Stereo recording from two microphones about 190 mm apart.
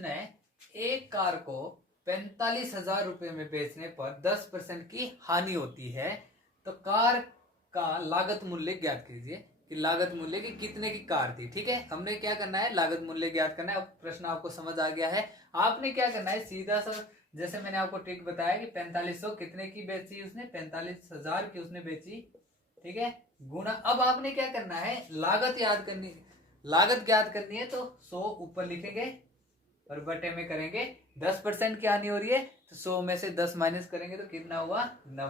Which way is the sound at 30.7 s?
10° right (ahead or behind).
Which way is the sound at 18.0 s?
10° right (ahead or behind).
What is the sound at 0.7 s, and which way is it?
Speech, 15° right (ahead or behind).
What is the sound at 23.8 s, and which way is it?
Speech, 10° right (ahead or behind).